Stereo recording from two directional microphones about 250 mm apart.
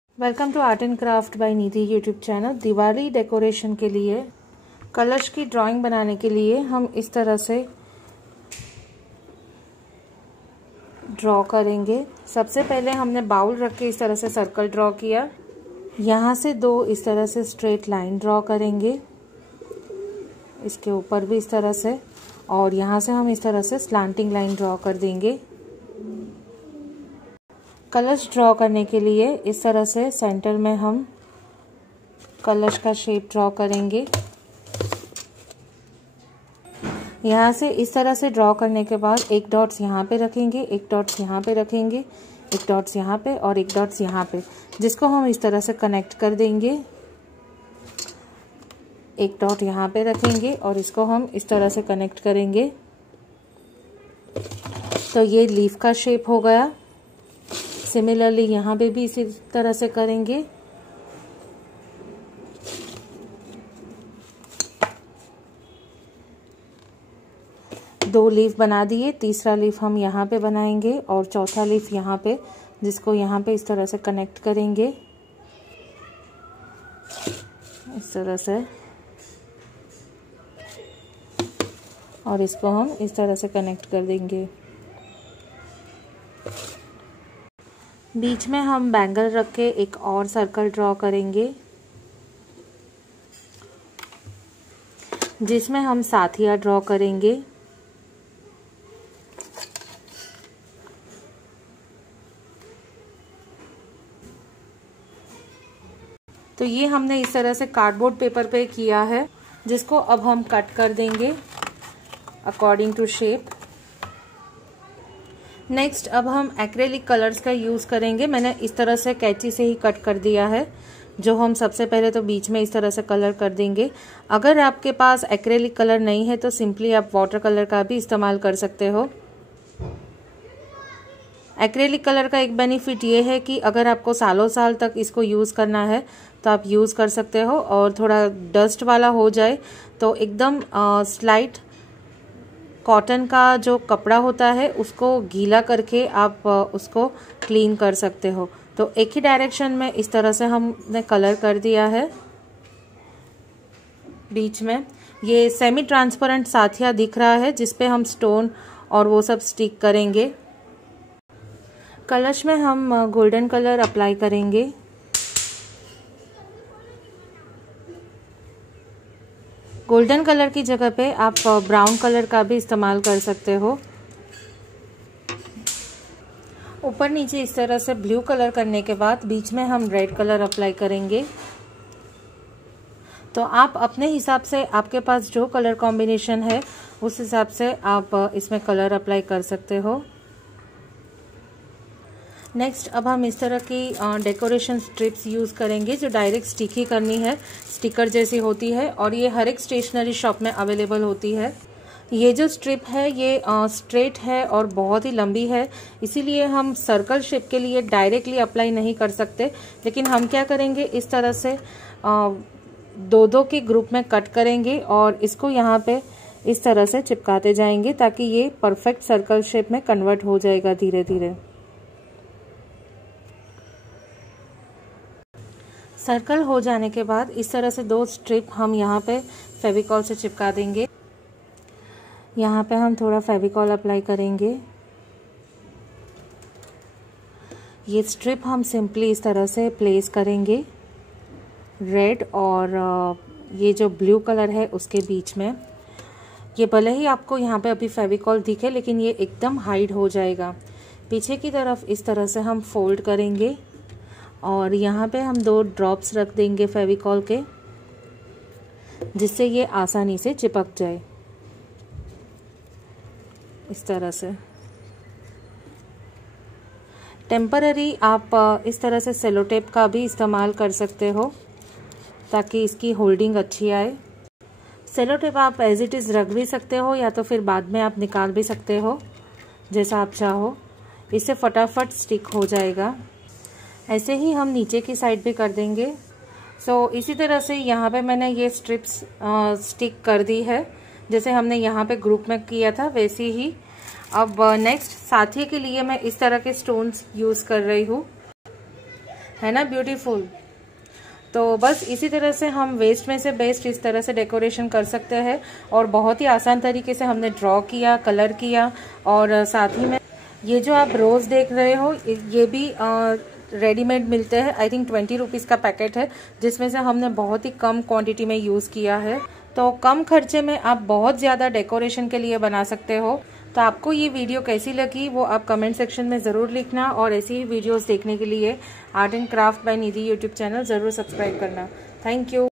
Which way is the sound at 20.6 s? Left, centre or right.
Centre.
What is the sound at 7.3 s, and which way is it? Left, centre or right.
A woman's voice, centre.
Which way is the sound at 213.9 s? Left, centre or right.
Centre.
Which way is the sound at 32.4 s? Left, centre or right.
Centre.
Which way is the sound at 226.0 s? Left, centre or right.
Centre.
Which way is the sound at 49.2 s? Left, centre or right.
Centre.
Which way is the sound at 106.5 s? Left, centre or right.
Centre.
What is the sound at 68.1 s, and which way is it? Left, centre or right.
A woman's voice, centre.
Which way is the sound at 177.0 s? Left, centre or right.
Centre.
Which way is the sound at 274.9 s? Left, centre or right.
Centre.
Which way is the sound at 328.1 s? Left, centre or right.
Centre.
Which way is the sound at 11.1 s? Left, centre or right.
Left.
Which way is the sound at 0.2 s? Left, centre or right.
Centre.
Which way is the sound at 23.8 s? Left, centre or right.
Centre.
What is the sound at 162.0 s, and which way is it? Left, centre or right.
A woman's voice, centre.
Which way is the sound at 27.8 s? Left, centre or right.
Centre.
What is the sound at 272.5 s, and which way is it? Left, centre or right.
A woman's voice, centre.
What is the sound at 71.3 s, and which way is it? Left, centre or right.
Speech, centre.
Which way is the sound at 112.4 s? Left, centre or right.
Right.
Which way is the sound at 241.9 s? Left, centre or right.
Centre.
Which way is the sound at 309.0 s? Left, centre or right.
Centre.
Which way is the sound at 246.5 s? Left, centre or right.
Centre.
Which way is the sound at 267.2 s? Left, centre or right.
Centre.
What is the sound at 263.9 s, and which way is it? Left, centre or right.
A woman's voice, centre.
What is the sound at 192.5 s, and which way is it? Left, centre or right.
Speech, centre.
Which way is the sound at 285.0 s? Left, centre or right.
Centre.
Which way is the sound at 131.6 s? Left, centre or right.
Centre.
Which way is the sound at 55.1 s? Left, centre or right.
Centre.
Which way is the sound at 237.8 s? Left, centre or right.
Centre.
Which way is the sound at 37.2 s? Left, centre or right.
Centre.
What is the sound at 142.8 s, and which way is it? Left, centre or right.
Speech, centre.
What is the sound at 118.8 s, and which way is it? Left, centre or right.
A woman's voice, centre.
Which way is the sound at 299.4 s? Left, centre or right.
Centre.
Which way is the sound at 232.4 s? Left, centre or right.
Centre.